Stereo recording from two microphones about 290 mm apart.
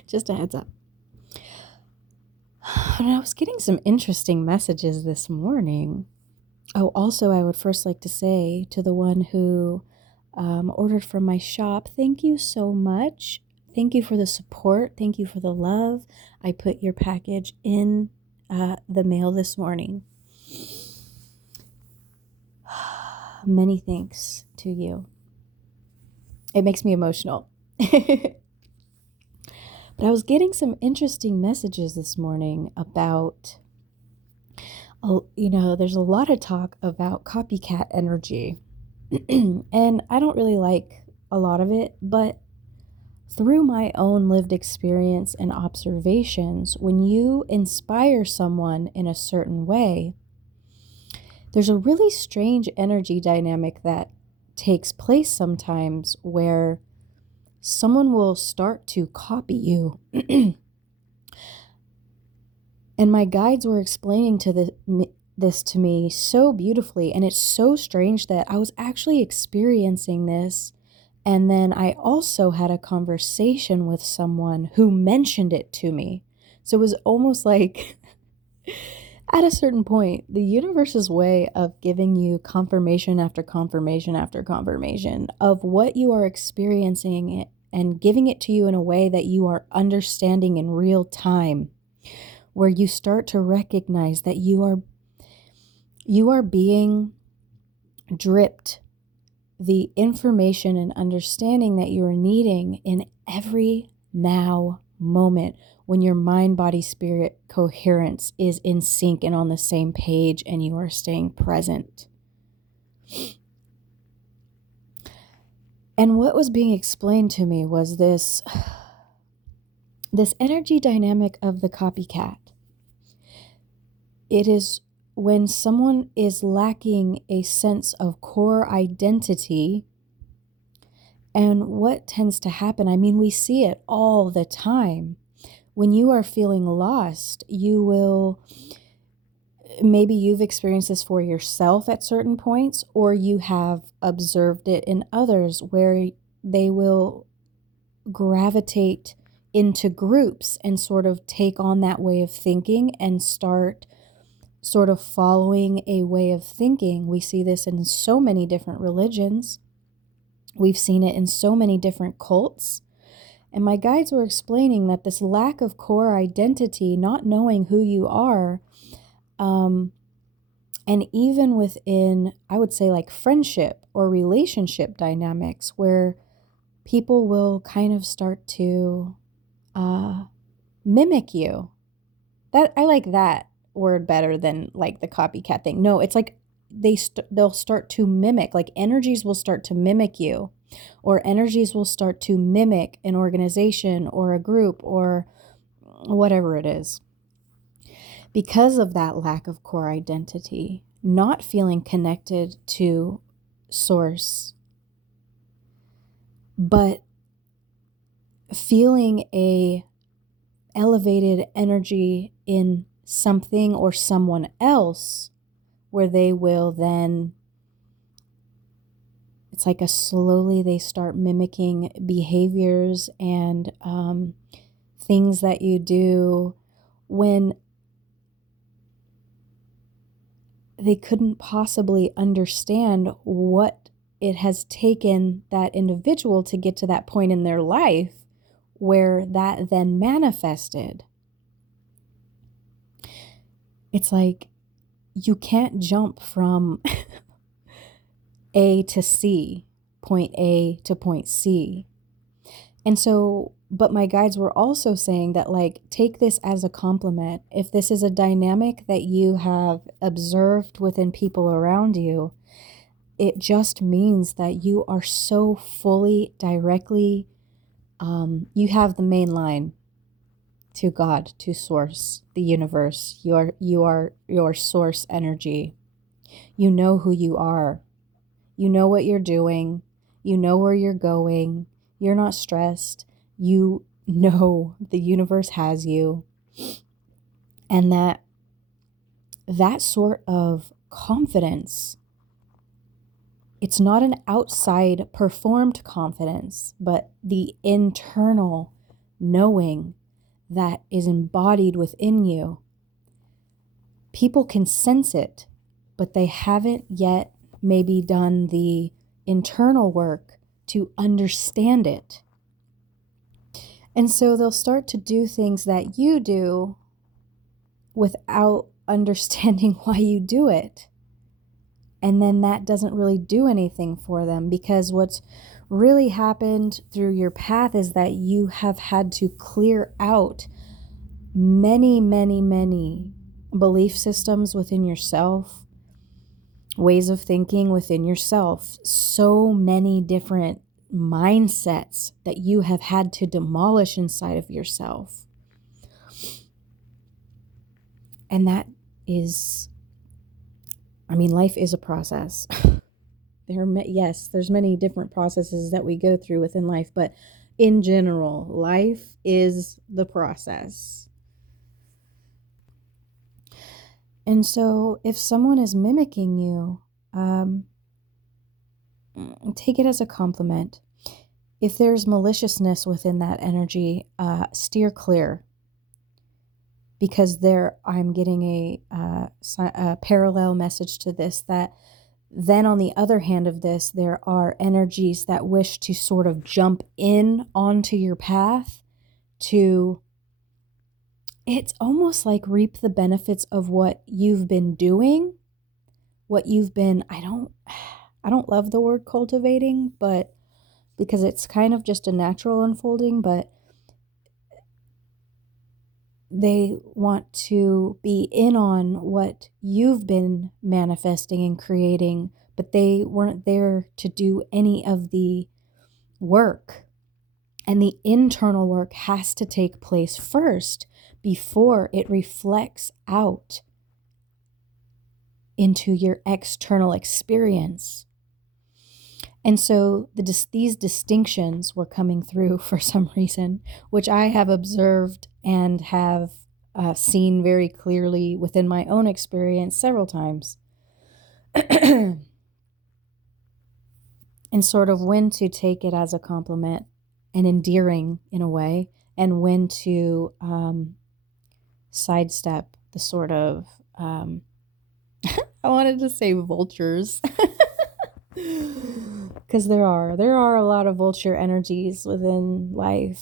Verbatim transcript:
Just a heads up. And I was getting some interesting messages this morning. Oh, also, I would first like to say to the one who um, ordered from my shop, thank you so much. Thank you for the support. Thank you for the love. I put your package in uh, the mail this morning. Many thanks to you. It makes me emotional. But I was getting some interesting messages this morning about, you know, there's a lot of talk about copycat energy. And I don't really like a lot of it, but through my own lived experience and observations, when you inspire someone in a certain way, there's a really strange energy dynamic that takes place sometimes where someone will start to copy you. And my guides were explaining to the, this to me so beautifully, and it's so strange that I was actually experiencing this. And then I also had a conversation with someone who mentioned it to me. So it was almost like at a certain point, the universe's way of giving you confirmation after confirmation after confirmation of what you are experiencing and giving it to you in a way that you are understanding in real time, where you start to recognize that you are you are being dripped the information and understanding that you're needing in every now moment when your mind, body, spirit coherence is in sync and on the same page and you are staying present. And what was being explained to me was this, this energy dynamic of the copycat. It is when someone is lacking a sense of core identity. And what tends to happen, I mean, we see it all the time. When you are feeling lost, you will, maybe you've experienced this for yourself at certain points, or you have observed it in others where they will gravitate into groups and sort of take on that way of thinking and start sort of following a way of thinking. We see this in so many different religions. We've seen it in so many different cults. And my guides were explaining that this lack of core identity, not knowing who you are, um, and even within, I would say, like friendship or relationship dynamics, where people will kind of start to uh, mimic you. That I like that word better than like the copycat thing. No, it's like they st- they'll start to mimic, like energies will start to mimic you, or energies will start to mimic an organization or a group or whatever it is. Because of that lack of core identity, not feeling connected to source, but feeling a elevated energy in something or someone else, where they will then, it's like a slowly they start mimicking behaviors and um, things that you do when they couldn't possibly understand what it has taken that individual to get to that point in their life where that then manifested. It's like you can't jump from A to C, point A to point C. And so, but my guides were also saying that, like, take this as a compliment. If this is a dynamic that you have observed within people around you, it just means that you are so fully, directly, um, you have the main line to God, to source, the universe. You are, you are your source energy. You know who you are. You know what you're doing. You know where you're going. You're not stressed. You know the universe has you. And that, that sort of confidence, it's not an outside performed confidence, but the internal knowing that is embodied within you. People can sense it, but they haven't yet maybe done the internal work to understand it. And so they'll start to do things that you do without understanding why you do it. And then that doesn't really do anything for them, because what's really happened through your path is that you have had to clear out many, many, many belief systems within yourself, ways of thinking within yourself, so many different mindsets that you have had to demolish inside of yourself. And that is, I mean, life is a process. There are, yes, there's many different processes that we go through within life, but in general, life is the process. And so if someone is mimicking you, um, take it as a compliment. If there's maliciousness within that energy, uh, steer clear. Because there, I'm getting a, uh, a parallel message to this, that then on the other hand of this, there are energies that wish to sort of jump in onto your path to, it's almost like reap the benefits of what you've been doing, what you've been, I don't, I don't love the word cultivating, but because it's kind of just a natural unfolding, but they want to be in on what you've been manifesting and creating, but they weren't there to do any of the work. And the internal work has to take place first before it reflects out into your external experience. And so the, dis- these distinctions were coming through for some reason, which I have observed and have uh, seen very clearly within my own experience several times. And sort of when to take it as a compliment and endearing in a way, and when to um, sidestep the sort of, um, I wanted to say vultures. Because there are, there are a lot of vulture energies within life.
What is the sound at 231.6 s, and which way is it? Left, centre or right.
Speech, right.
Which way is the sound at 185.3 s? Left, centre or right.
Right.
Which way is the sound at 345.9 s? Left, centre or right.
Right.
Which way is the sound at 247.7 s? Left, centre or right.
Right.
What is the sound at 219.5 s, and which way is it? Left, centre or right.
Speech, right.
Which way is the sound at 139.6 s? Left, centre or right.
Right.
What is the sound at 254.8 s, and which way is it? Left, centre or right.
A woman's voice, right.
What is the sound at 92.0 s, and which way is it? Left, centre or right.
Gasp, right.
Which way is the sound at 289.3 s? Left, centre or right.
Right.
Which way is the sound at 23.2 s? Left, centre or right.
Right.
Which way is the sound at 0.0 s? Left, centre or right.
Right.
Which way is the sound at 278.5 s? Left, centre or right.
Right.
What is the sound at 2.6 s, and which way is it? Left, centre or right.
Speech, right.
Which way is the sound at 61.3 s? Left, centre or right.
Right.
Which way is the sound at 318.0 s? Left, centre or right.
Right.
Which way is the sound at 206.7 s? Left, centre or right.
Right.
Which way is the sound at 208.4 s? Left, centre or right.
Right.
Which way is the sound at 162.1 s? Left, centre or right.
Right.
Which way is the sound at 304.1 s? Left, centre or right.
Right.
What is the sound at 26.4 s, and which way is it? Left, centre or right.
A woman's voice, right.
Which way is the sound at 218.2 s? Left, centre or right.
Right.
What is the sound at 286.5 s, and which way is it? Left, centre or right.
Sneeze, right.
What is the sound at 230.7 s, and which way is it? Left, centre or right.
Speech, right.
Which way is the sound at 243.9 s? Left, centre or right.
Right.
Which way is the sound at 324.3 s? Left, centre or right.
Right.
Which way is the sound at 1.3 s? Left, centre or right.
Right.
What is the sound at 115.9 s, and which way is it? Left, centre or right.
A woman's voice, right.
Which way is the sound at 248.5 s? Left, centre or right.
Right.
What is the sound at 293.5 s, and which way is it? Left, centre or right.
A woman's voice, right.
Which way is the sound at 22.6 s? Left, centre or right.
Right.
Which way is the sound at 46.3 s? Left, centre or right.
Right.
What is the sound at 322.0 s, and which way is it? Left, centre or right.
Speech, right.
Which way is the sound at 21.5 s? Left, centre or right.
Right.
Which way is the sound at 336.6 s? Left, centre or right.
Right.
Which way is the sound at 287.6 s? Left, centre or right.
Right.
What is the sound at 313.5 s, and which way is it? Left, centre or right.
Speech, right.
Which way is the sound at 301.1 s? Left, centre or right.
Right.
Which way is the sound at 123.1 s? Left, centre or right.
Right.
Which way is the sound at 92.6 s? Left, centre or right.
Right.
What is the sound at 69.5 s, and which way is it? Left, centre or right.
A woman's voice, right.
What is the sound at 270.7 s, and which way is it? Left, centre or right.
A woman's voice, right.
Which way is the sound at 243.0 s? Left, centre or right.
Right.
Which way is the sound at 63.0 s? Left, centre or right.
Right.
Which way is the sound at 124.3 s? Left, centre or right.
Right.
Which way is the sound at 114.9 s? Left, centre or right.
Right.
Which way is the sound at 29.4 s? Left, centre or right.
Right.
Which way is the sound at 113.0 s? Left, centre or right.
Right.